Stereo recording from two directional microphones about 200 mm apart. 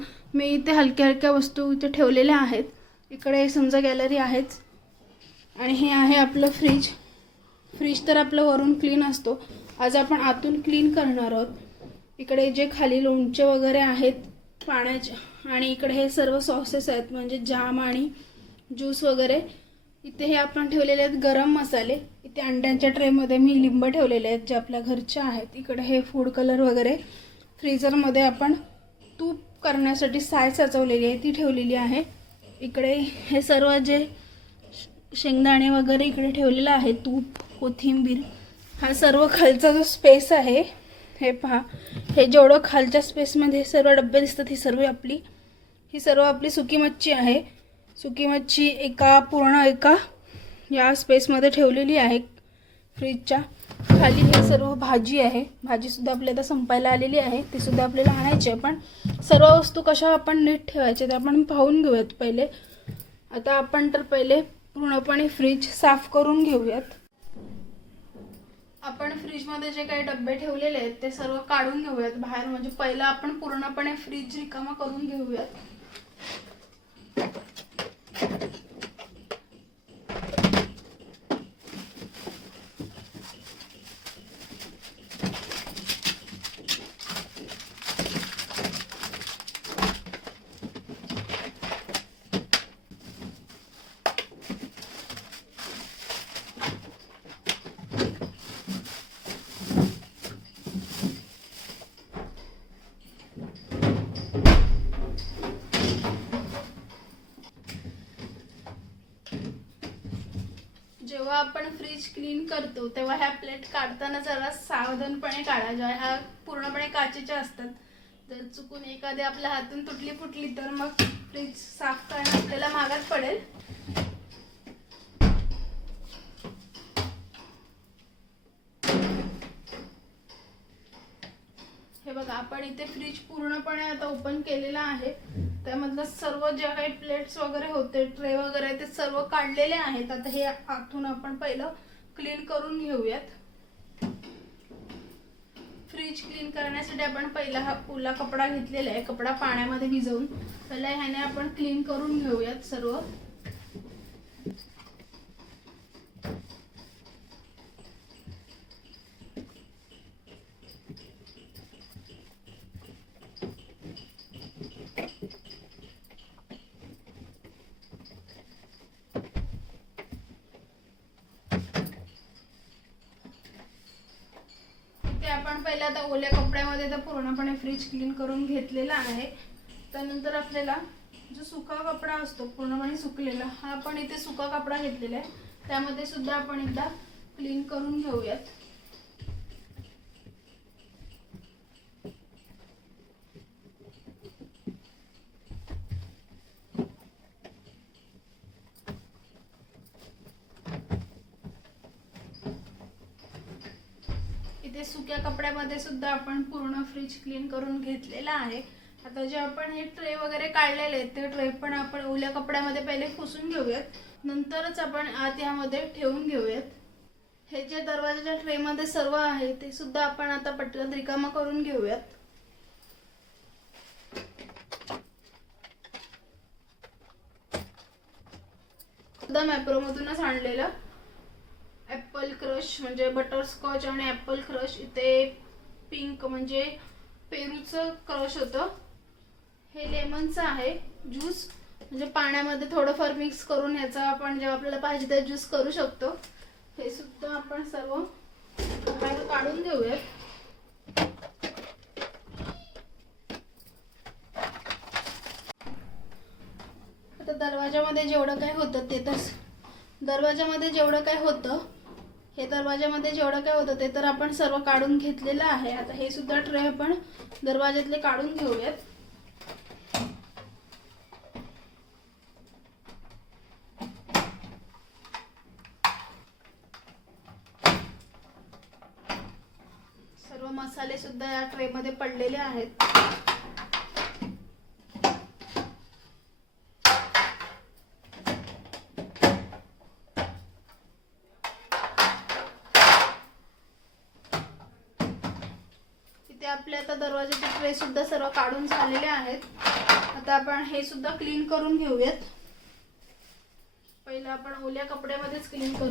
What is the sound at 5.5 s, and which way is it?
A woman's voice, 30° left (ahead or behind).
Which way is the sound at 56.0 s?
25° left (ahead or behind).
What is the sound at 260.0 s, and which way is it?
A woman's voice, 25° left (ahead or behind).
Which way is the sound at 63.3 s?
35° left (ahead or behind).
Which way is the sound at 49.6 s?
35° left (ahead or behind).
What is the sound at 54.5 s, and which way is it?
A woman's voice, 25° left (ahead or behind).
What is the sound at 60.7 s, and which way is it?
A woman's voice, 40° left (ahead or behind).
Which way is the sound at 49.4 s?
50° left (ahead or behind).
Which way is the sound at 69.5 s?
Centre (ahead or behind).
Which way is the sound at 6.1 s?
15° left (ahead or behind).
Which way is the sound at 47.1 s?
50° left (ahead or behind).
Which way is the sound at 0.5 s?
5° right (ahead or behind).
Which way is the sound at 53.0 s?
50° left (ahead or behind).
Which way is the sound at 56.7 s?
15° left (ahead or behind).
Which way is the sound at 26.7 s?
40° left (ahead or behind).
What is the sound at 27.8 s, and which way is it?
A woman's voice, 25° left (ahead or behind).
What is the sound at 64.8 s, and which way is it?
A woman's voice, 30° left (ahead or behind).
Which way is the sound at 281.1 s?
5° right (ahead or behind).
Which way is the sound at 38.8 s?
50° left (ahead or behind).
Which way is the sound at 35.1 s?
35° left (ahead or behind).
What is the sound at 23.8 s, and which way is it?
A woman's voice, 30° left (ahead or behind).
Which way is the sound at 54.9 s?
10° left (ahead or behind).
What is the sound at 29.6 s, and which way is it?
A woman's voice, 20° left (ahead or behind).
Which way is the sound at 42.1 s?
35° left (ahead or behind).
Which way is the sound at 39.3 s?
30° left (ahead or behind).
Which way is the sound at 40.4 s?
40° left (ahead or behind).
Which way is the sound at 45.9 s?
50° left (ahead or behind).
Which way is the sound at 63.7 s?
20° left (ahead or behind).